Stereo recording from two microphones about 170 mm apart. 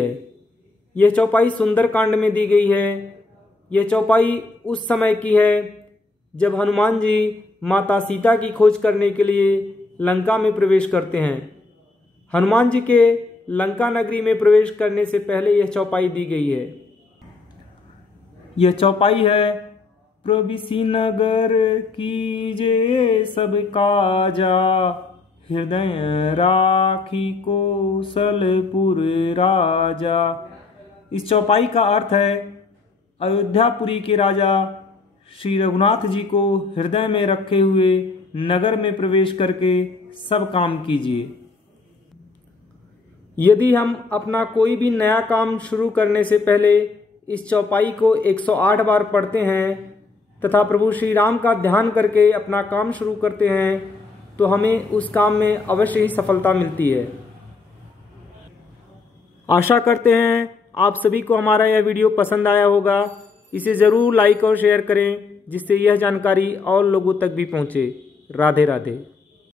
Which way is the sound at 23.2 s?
30° left (ahead or behind).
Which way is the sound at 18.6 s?
35° left (ahead or behind).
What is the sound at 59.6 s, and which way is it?
A man's voice, 15° left (ahead or behind).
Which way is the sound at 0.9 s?
10° left (ahead or behind).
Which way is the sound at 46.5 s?
10° left (ahead or behind).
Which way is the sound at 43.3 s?
10° left (ahead or behind).